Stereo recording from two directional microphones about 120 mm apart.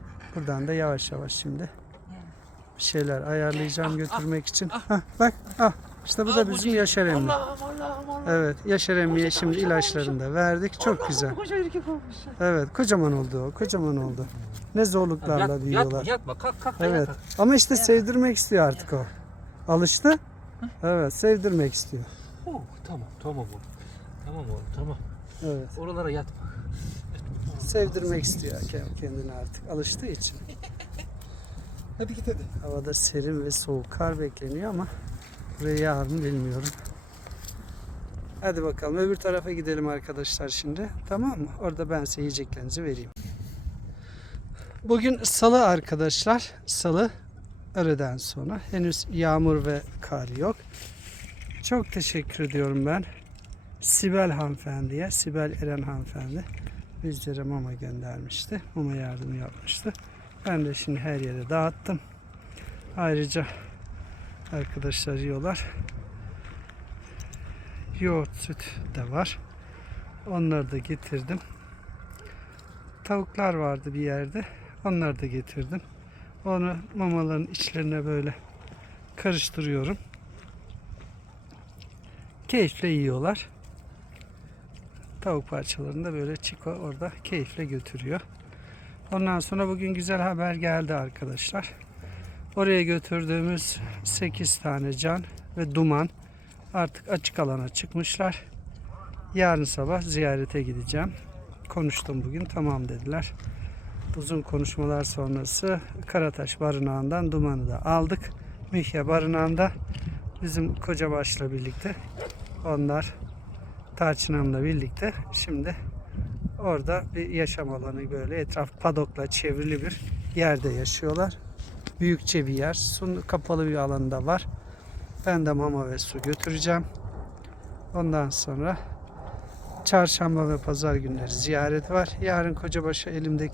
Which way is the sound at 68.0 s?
10° right (ahead or behind).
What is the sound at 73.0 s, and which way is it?
Speech, 15° right (ahead or behind).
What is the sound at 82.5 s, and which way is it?
Speech, 20° right (ahead or behind).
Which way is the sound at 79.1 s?
10° right (ahead or behind).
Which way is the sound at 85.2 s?
15° right (ahead or behind).